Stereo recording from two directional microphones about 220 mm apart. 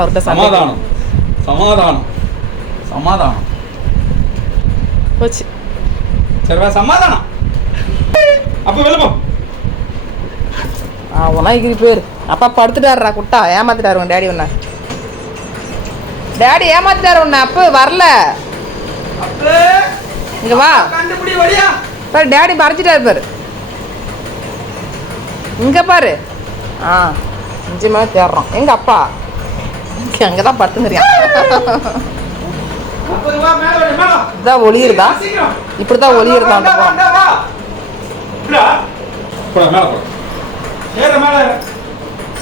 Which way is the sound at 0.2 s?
5° right (ahead or behind).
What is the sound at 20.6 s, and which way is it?
Speech, 10° right (ahead or behind).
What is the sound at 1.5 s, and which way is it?
A man's voice, 25° right (ahead or behind).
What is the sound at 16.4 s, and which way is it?
A man's voice, 5° right (ahead or behind).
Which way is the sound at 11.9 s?
25° right (ahead or behind).